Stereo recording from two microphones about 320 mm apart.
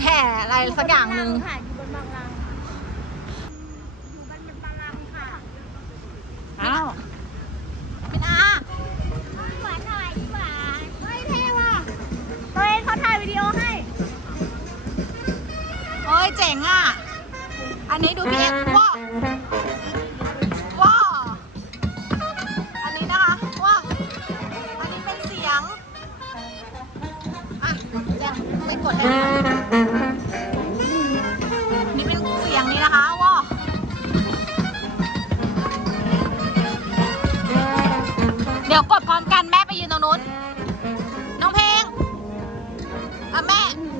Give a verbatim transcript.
แผ่อะไรสักอย่างหนึ่งค่ะอยู่บนบัลลังก์อยู่บนบัลลังก์ค่ะอ้าวมินอาหวานหน่อยหวานเฮ้ยเท่ว่ะเฮ้ยเขาถ่ายวิดีโอให้เฮ้ยเจ๋งอ่ะอันนี้ดูพี่เอ็กซ์ว้าวว้าวอันนี้นะคะว้าวอันนี้เป็นเสียงอ่ะจะไปกดได้นี่เป็นเสียงนี้นะคะว้าวเดี๋ยวกดพร้อมกันแม่ไปยืนตรงนู้นน้องเพลงอ่ะแม่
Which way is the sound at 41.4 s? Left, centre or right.
Centre.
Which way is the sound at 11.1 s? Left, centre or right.
Left.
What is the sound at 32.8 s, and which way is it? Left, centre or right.
Music, centre.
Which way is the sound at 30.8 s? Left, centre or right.
Left.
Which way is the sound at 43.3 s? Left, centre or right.
Centre.